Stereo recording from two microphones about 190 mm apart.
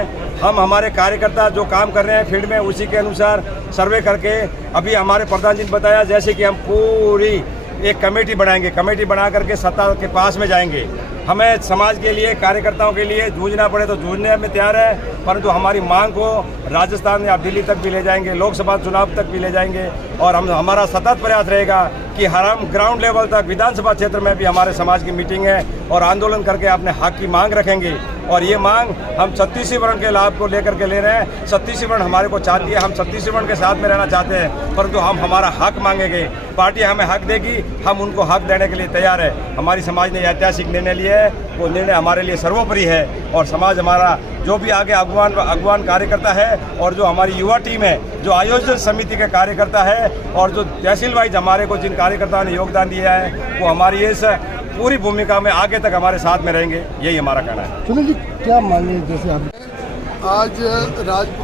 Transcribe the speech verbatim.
हम हमारे कार्यकर्ता जो काम कर रहे हैं फील्ड में उसी के अनुसार सर्वे करके अभी हमारे प्रधान जी ने बताया जैसे कि हम पूरी एक कमेटी बनाएंगे, कमेटी बना करके सत्ता के पास में जाएंगे। हमें समाज के लिए कार्यकर्ताओं के लिए जूझना पड़े तो जूझने में तैयार है, परंतु हमारी मांग को राजस्थान या दिल्ली तक भी ले जाएंगे, लोकसभा चुनाव तक भी ले जाएंगे और हम हमारा सतत प्रयास रहेगा कि हर हम ग्राउंड लेवल तक विधानसभा क्षेत्र में भी हमारे समाज की मीटिंग है और आंदोलन करके अपने हक की मांग रखेंगे। और ये मांग हम छत्तीसवीं वर्ण के लाभ को लेकर के ले रहे हैं। छत्तीसवीं वर्ण हमारे को चाहती है, हम छत्तीसवीं वर्ण के साथ में रहना चाहते हैं, परंतु हम हमारा हक मांगेंगे। पार्टी हमें हक देगी, हम उनको हक देने के लिए तैयार है। हमारी समाज ने ऐतिहासिक निर्णय लिया है, वो निर्णय हमारे लिए सर्वोपरि है और समाज हमारा जो भी आगे अगवान अगवान कार्यकर्ता है और जो हमारी युवा टीम है, जो आयोजन समिति के कार्यकर्ता है और जो तहसील वाइज हमारे को जिन कार्यकर्ताओं ने योगदान दिया है वो हमारी इस पूरी भूमिका में आगे तक हमारे साथ में रहेंगे, यही हमारा कहना है। सुनील जी क्या मांगे जैसे आप आज राज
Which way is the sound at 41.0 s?
20° left (ahead or behind).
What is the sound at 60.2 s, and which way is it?
Speech, 25° left (ahead or behind).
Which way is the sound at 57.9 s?
25° right (ahead or behind).